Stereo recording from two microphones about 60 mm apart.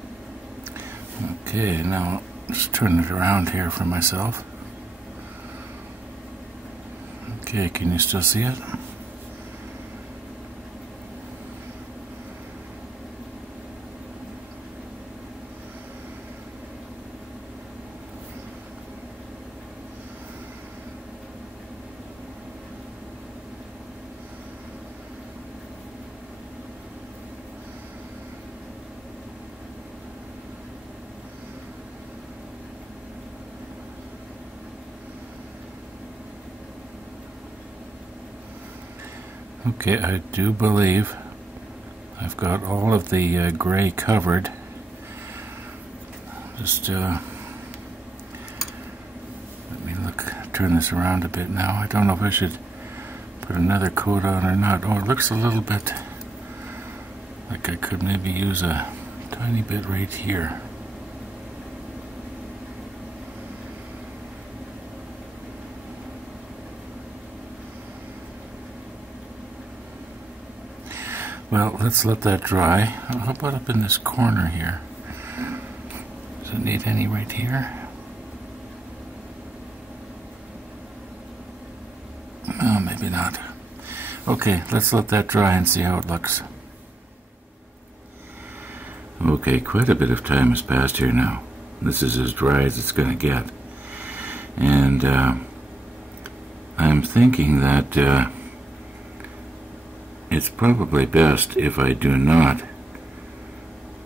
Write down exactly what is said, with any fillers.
Okay, now just turn it around here for myself. Okay, can you still see it? Okay, I do believe I've got all of the uh, gray covered. Just uh, let me look, turn this around a bit now. I don't know if I should put another coat on or not. Oh, it looks a little bit like I could maybe use a tiny bit right here. Well, let's let that dry. How about up in this corner here? Does it need any right here? Oh, maybe not. Okay, let's let that dry and see how it looks. Okay, quite a bit of time has passed here now. This is as dry as it's going to get. And uh, I'm thinking that uh, it's probably best if I do not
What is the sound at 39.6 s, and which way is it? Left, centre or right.
Speech, right.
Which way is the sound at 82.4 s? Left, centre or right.
Right.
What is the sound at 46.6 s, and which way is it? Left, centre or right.
Speech, right.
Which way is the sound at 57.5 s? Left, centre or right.
Right.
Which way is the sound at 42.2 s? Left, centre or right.
Right.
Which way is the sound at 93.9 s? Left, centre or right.
Right.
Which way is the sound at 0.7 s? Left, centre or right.
Right.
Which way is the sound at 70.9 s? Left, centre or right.
Right.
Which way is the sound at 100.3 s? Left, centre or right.
Right.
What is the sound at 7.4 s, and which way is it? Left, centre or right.
Speech, right.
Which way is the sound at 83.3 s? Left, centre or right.
Right.